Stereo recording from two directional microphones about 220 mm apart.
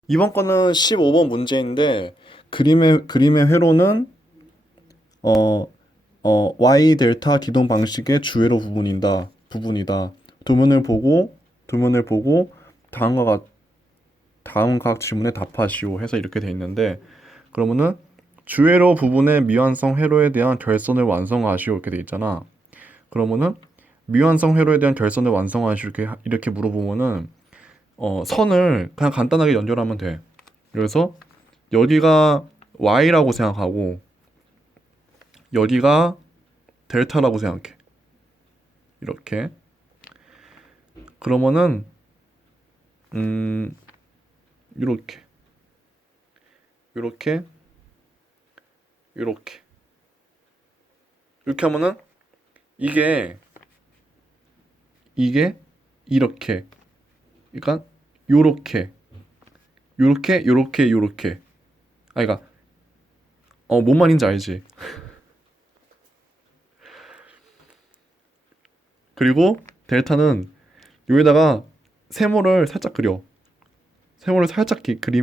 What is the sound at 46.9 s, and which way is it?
Speech, centre (ahead or behind).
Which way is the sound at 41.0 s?
5° right (ahead or behind).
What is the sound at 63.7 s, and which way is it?
Speech, centre (ahead or behind).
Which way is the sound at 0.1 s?
10° left (ahead or behind).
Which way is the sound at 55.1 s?
5° right (ahead or behind).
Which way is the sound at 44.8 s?
Centre (ahead or behind).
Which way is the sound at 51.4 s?
5° right (ahead or behind).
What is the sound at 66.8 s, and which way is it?
Sniff, centre (ahead or behind).